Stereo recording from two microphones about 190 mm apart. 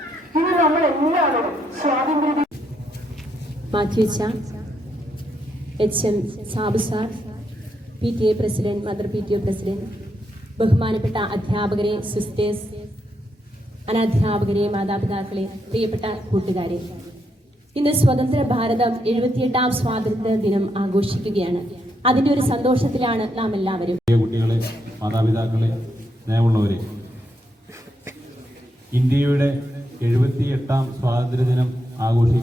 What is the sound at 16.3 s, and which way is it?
A woman's voice, 30° right (ahead or behind).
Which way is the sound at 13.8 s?
30° right (ahead or behind).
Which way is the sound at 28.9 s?
10° right (ahead or behind).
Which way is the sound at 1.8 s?
40° right (ahead or behind).